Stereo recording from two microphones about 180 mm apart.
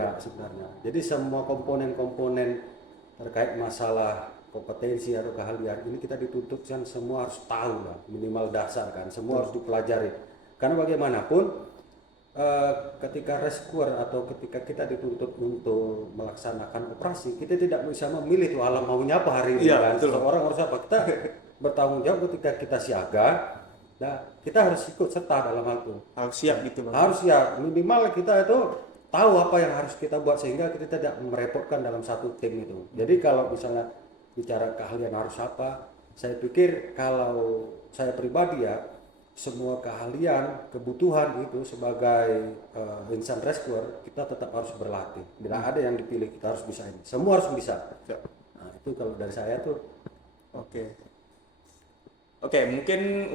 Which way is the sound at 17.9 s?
50° left (ahead or behind).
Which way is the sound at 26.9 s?
50° left (ahead or behind).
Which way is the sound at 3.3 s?
50° left (ahead or behind).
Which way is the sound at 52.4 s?
30° left (ahead or behind).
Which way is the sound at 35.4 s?
50° left (ahead or behind).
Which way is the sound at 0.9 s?
50° left (ahead or behind).